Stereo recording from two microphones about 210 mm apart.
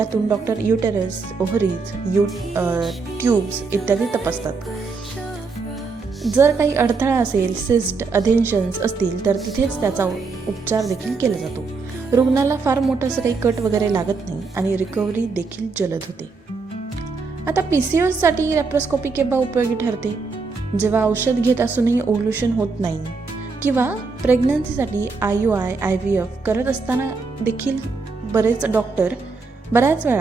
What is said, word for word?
त्यातून doctor uterus, ओव्हरीज, you tubes इत्यादी तपासतात. जर काही अडथळा असेल, सिस्ट, अधेन्शन्स असतील तर तिथेच त्याचा उपचार देखील केला जातो. रुग्णाला फार मोठं असं काही कट वगैरे लागत नाही आणि रिकव्हरी देखील जलद होते. आता पी सी ओ एससाठी लॅप्रोस्कोपी केव्हा उपयोगी ठरते? जेव्हा औषध घेत असूनही ओव्ह्युलेशन होत नाही किंवा प्रेग्नन्सीसाठी I you I, I V F करत असताना देखील बरेच डॉक्टर बऱ्याच वेळा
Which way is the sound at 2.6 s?
10° right (ahead or behind).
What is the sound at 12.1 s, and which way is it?
Music, 15° right (ahead or behind).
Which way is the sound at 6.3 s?
15° right (ahead or behind).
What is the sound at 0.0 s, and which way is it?
Music, 15° right (ahead or behind).